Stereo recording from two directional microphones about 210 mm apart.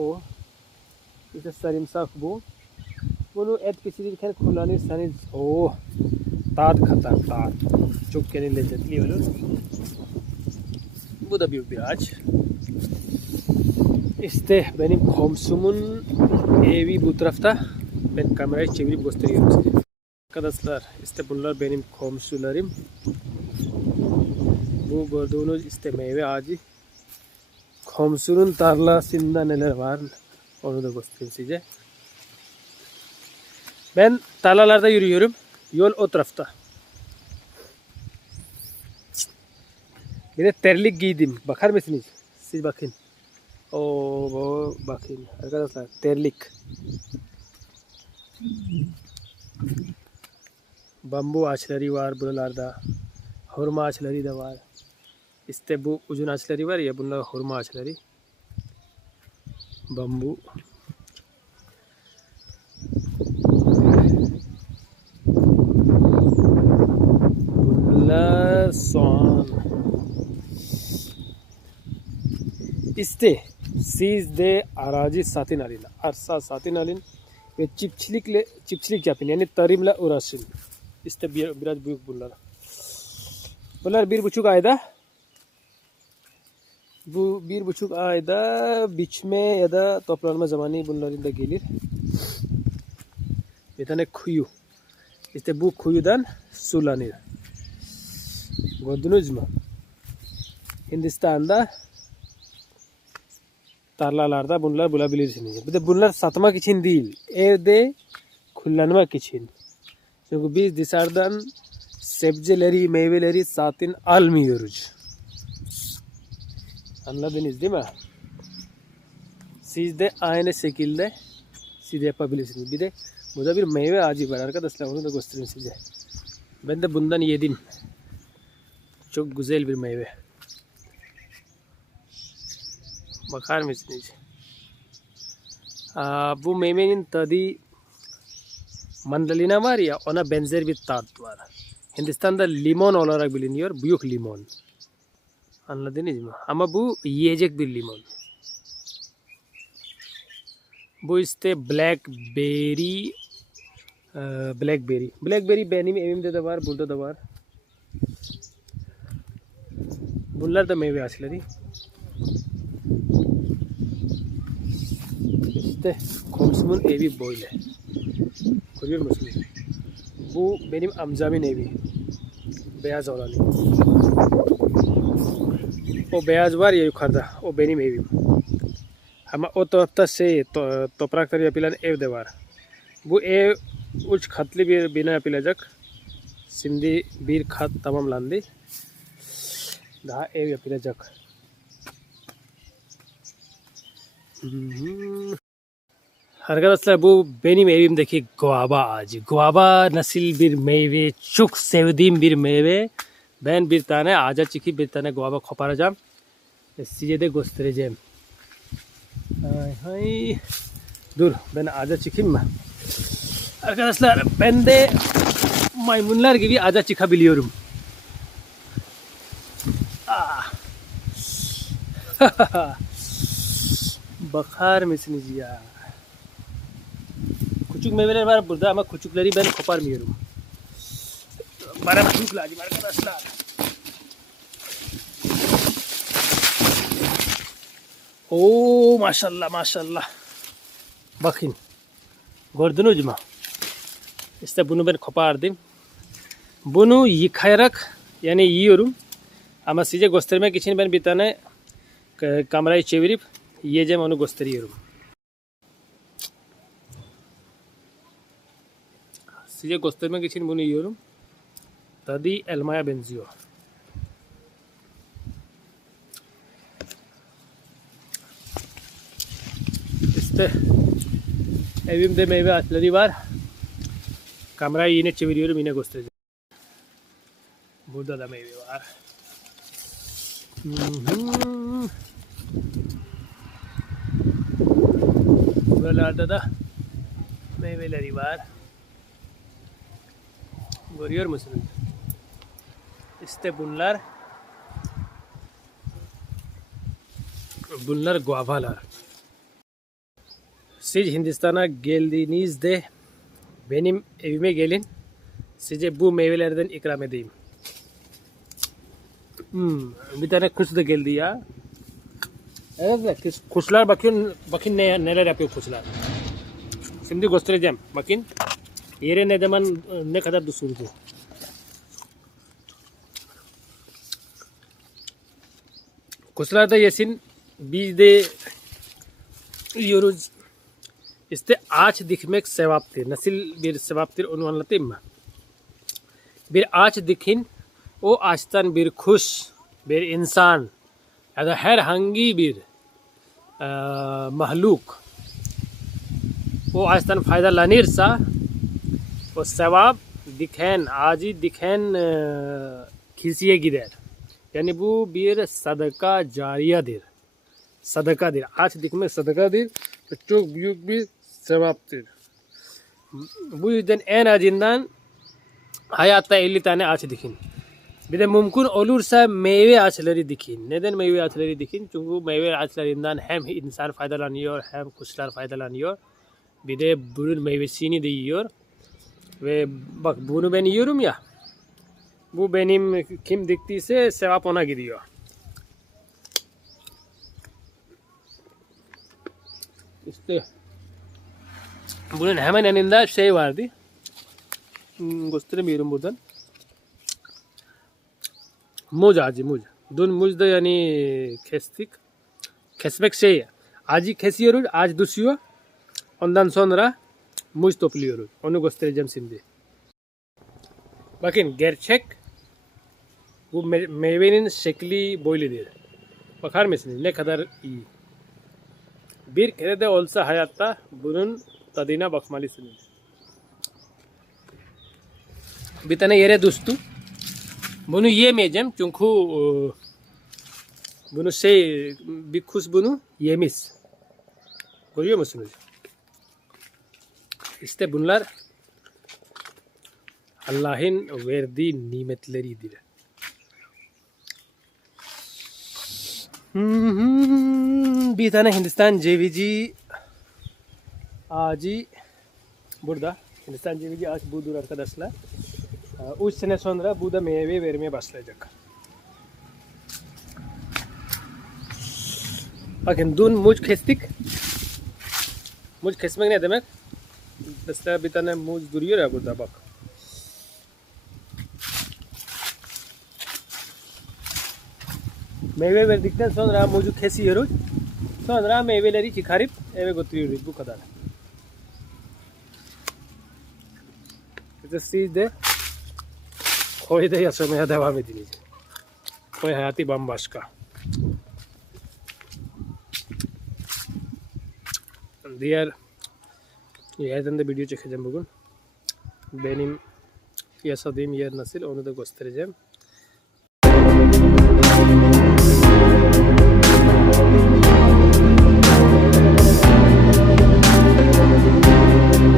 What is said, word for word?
bisa sarim sakbu bolu et kisiri khan khulani sani oh tat khatar tat chuk ke le jetli holo buda biu biraj este benim khomsumun evi bu tarafta ben kamerayı çevirip gösteriyorum size arkadaşlar. İşte bunlar benim komşularım. Bu gördüğünüz işte meyve ağacı. Komşunun tarlasında neler var onu da göstereyim size. Ben tarlalarda yürüyorum. Yol o tarafta. Bir de terlik giydim. Bakar mısınız? Siz bakın. Oo, bakın arkadaşlar terlik. Bambu ağaçları var buralarda. Hurma ağaçları da var. İşte bu uzun ağaçları var ya, bunlar hurma ağaçları. Bambu. Bunlar soğan. İşte siz de aracı satın alın. Arsa satın alın ve çiftçilikle çiftçilik yapın. Yani tarımla uğraşın. İşte bir, biraz büyük bunlar. Bunlar bir buçuk ayda bu bir buçuk ayda biçme ya da toplanma zamanı bunların da gelir. Bir tane kuyu. İşte bu kuyudan sulanır. Gördünüz mü? Hindistan'da tarlalarda bunlar bulabilirsiniz. Bir de bunlar satmak için değil, evde kullanmak için. Çünkü biz dışarıdan sebzeleri, meyveleri satın almıyoruz. Anladınız değil mi? Siz de aynı şekilde siz de yapabilirsiniz. Bir de burada bir meyve ağacı var arkadaşlar, onu da göstereyim size. Ben de bundan yedim. Çok güzel bir meyve. Bakar mısınız? Aa, bu meyvenin tadı mandalina var ya, ona benzer bir tat var. Hindistan'da limon olarak biliniyor. Büyük limon. Anladınız mı? Ama bu yiyecek bir limon. Bu işte blackberry. Blackberry. Blackberry benim evimde de var. Burada da var. Bunlar da meyve ağaçları. İşte komşumun evi böyle. Görüyor musunuz? Bu benim amcamın evi. Beyaz olan. O beyaz var ya yukarıda. O benim evim. Ama o tarafta şey, to, toprakları yapılan ev de var. Bu ev üç katlı bir bina yapılacak. Şimdi bir kat tamamlandı. Daha ev yapılacak. Arkadaşlar bu benim evimdeki guava ağacı. Guava nasıl bir meyve? Çok sevdiğim bir meyve. Ben bir tane ağaca çıkıp bir tane guava koparacağım. Size de göstereceğim. Hay hay. Dur ben ağaca çıkayım mı? Arkadaşlar ben de maymunlar gibi ağaca çıkabiliyorum. Ah. Bakar mısınız ya? Küçük meyveler var burada ama küçükleri ben koparmıyorum. Bana büyük lazım arkadaşlar. Oo maşallah maşallah. Bakın. Gördünüz mü? İşte bunu ben kopardım. Bunu yıkayarak yani yiyorum. Ama size göstermek için ben bir tane kamerayı çevirip yiyeceğim, onu gösteriyorum. Size göstermek için bunu yiyorum. Tadı elmaya benziyor. İşte evimde meyve ağaçları var. Kamerayı yine çeviriyorum, yine göstereceğim. Burada da meyve var. Hmm. Buralarda da meyveleri var. Görüyor musunuz? İşte bunlar bunlar guavalar. Siz Hindistan'a geldiğinizde benim evime gelin. Size bu meyvelerden ikram edeyim. Hmm, bir tane kuş da geldi ya. Evet, kuşlar bakın, bakın ne, neler yapıyor kuşlar. Şimdi göstereceğim. Bakın yere ne zaman ne kadar düşürdü. Kuşlar da yesin, biz de yiyoruz. İşte ağaç dikmek sevaptır. Nasıl bir sevaptır onu anlatayım mı? Bir ağaç dikin, o ağaçtan bir kuş, bir insan ya da herhangi bir e, mahluk o ağaçtan faydalanırsa o sevap diken, ağacı diken e, kişiye gider. Yani bu bir sadaka cariyedir. Sadakadır. Ağaç dikmek sadakadır. Çok büyük bir sevaptır. Bu yüzden en azından hayatta elli tane ağaç dikin. Bir de mümkün olursa meyve ağaçları dikin. Neden meyve ağaçları dikin? Çünkü meyve ağaçlarından hem insan faydalanıyor hem kuşlar faydalanıyor. Bir de bunun meyvesini de yiyor. Ve bak bunu ben yiyorum ya. Bu benim kim diktiyse sevap ona gidiyor. İşte bunun hemen yanında şey vardı. Hmm, gösteremiyorum buradan. Muz ağacı, muz. Dün muz da yani kestik. Kesmek şey. Ağacı kesiyoruz, ağaç düşüyor. Ondan sonra muz topluyoruz. Onu göstereceğim şimdi. Bakın gerçek bu me meyvenin şekli böyledir. Bakar mısınız ne kadar iyi. Bir kere de olsa hayatta bunun tadına bakmalısınız. Bir tane yere düştü. Bunu yiyemeyeceğim çünkü bunu şey bir kuş bunu yemiş. Görüyor musunuz? İşte bunlar Allah'ın verdiği nimetleridir. Hmm, bir tane Hindistan cevizi ağacı burada. Hindistan cevizi ağaç budur arkadaşlar. Üç sene sonra bu da meyve vermeye başlayacak. Bakın dün muz kestik. Muz kesmek ne demek? Mesela bir tane muz duruyor ya burada bak. Meyve verdikten sonra muzu kesiyoruz. Sonra meyveleri çıkarıp eve götürüyoruz. Bu kadar. İşte siz de koyda yaşamaya devam ediniz. Koy hayatı bambaşka. Diğer yerden de video çekeceğim bugün. Benim yaşadığım yer nasıl onu da göstereceğim.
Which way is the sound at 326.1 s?
5° left (ahead or behind).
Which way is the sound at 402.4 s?
Centre (ahead or behind).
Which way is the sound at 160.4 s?
Centre (ahead or behind).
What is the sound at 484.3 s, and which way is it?
Speech, 10° right (ahead or behind).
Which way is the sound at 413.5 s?
10° right (ahead or behind).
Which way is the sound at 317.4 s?
35° left (ahead or behind).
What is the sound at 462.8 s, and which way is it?
Speech, 10° left (ahead or behind).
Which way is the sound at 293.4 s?
Centre (ahead or behind).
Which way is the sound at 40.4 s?
Centre (ahead or behind).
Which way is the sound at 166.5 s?
10° right (ahead or behind).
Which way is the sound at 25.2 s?
Centre (ahead or behind).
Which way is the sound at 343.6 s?
Centre (ahead or behind).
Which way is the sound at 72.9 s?
10° left (ahead or behind).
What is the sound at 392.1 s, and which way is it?
Speech, 5° left (ahead or behind).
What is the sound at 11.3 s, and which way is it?
Speech, 15° left (ahead or behind).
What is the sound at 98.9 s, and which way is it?
Speech, 20° left (ahead or behind).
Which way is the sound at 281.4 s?
10° left (ahead or behind).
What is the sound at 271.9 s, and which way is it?
Speech, 10° right (ahead or behind).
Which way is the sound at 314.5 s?
30° left (ahead or behind).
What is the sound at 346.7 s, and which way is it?
Speech, centre (ahead or behind).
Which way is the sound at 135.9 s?
Centre (ahead or behind).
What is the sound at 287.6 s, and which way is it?
Speech, centre (ahead or behind).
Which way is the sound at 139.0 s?
5° right (ahead or behind).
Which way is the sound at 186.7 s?
Centre (ahead or behind).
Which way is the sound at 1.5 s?
5° right (ahead or behind).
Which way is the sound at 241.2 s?
10° right (ahead or behind).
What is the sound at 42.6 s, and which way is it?
Speech, 15° left (ahead or behind).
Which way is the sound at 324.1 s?
5° right (ahead or behind).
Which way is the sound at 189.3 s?
Centre (ahead or behind).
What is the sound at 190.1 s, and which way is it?
Speech, 15° right (ahead or behind).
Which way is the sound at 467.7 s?
Centre (ahead or behind).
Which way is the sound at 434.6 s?
5° right (ahead or behind).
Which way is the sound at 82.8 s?
15° left (ahead or behind).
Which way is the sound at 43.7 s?
Centre (ahead or behind).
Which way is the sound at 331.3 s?
5° left (ahead or behind).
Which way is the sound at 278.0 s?
5° right (ahead or behind).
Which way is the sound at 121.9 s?
10° left (ahead or behind).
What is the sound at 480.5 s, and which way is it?
Speech, 10° right (ahead or behind).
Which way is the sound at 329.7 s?
10° left (ahead or behind).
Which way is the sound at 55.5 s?
5° right (ahead or behind).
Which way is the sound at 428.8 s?
Centre (ahead or behind).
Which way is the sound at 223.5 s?
15° right (ahead or behind).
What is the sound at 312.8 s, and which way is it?
Speech, 20° right (ahead or behind).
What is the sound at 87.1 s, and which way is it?
Speech, 15° left (ahead or behind).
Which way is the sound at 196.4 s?
5° right (ahead or behind).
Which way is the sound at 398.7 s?
Centre (ahead or behind).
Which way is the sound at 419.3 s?
10° right (ahead or behind).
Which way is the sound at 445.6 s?
Centre (ahead or behind).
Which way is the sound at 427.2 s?
Centre (ahead or behind).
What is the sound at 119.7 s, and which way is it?
Speech, 10° left (ahead or behind).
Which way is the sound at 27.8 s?
15° right (ahead or behind).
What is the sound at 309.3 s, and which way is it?
Speech, 10° right (ahead or behind).